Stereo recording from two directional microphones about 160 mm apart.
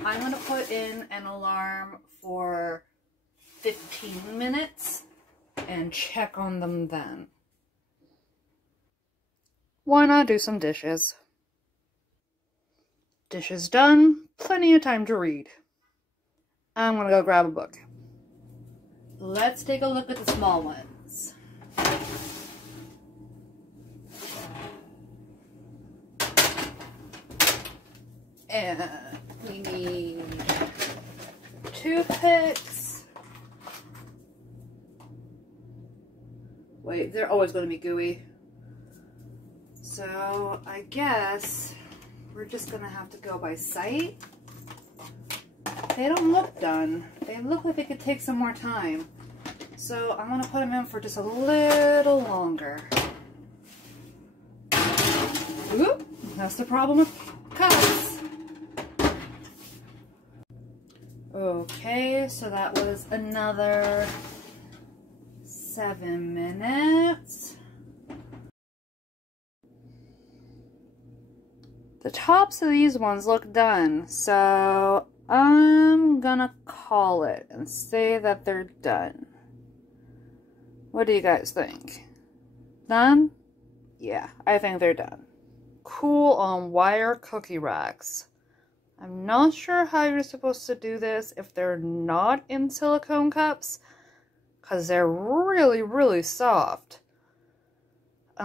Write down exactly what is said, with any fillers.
I'm going to put in an alarm for fifteen minutes and check on them then. Why not do some dishes? Dishes done, plenty of time to read. I'm going to go grab a book. Let's take a look at the small ones. And we need toothpicks. Wait, they're always going to be gooey. So I guess we're just going to have to go by sight. They don't look done. They look like they could take some more time. So I'm going to put them in for just a little longer. Oop, that's the problem with cups. Okay, so that was another seven minutes. The tops of these ones look done, so I'm gonna call it and say that they're done. What do you guys think? Done? Yeah, I think they're done. Cool on wire cookie racks. I'm not sure how you're supposed to do this if they're not in silicone cups, because they're really, really soft.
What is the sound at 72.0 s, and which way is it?
A woman's voice, 20° left (ahead or behind).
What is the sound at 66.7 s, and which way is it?
Speech, 55° left (ahead or behind).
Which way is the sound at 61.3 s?
40° left (ahead or behind).